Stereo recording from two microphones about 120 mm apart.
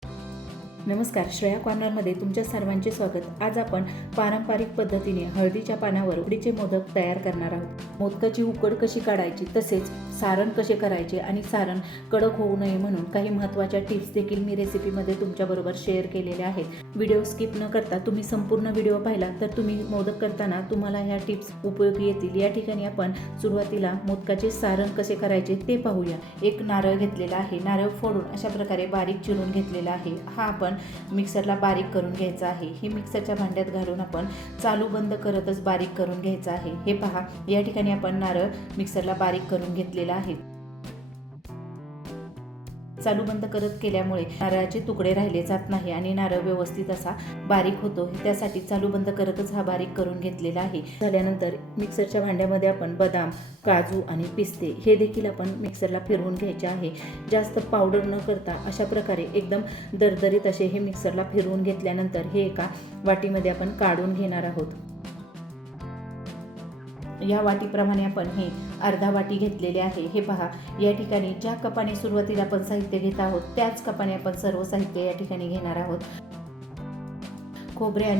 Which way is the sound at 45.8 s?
50° left (ahead or behind).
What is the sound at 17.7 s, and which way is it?
A woman's voice, 45° left (ahead or behind).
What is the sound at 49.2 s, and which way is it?
A woman's voice, 50° left (ahead or behind).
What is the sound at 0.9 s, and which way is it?
A woman's voice, 50° left (ahead or behind).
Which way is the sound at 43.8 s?
50° left (ahead or behind).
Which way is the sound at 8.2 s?
40° left (ahead or behind).